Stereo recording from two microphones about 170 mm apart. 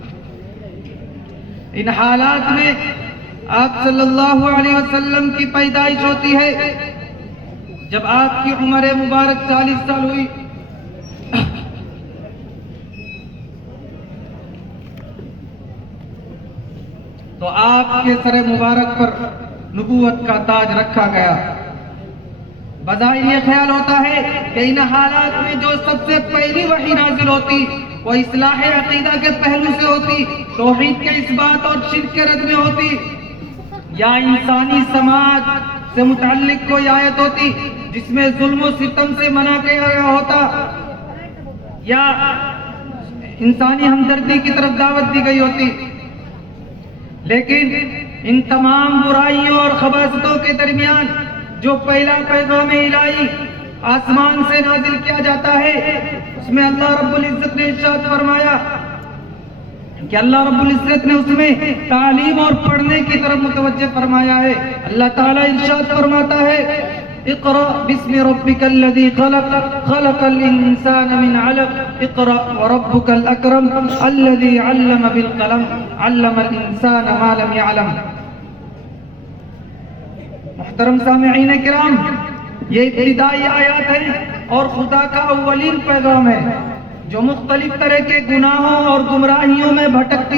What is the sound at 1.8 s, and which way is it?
A man's voice, 35° right (ahead or behind).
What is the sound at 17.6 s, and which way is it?
A man's voice, 35° right (ahead or behind).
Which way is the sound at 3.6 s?
35° right (ahead or behind).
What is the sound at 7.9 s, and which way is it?
A man's voice, 35° right (ahead or behind).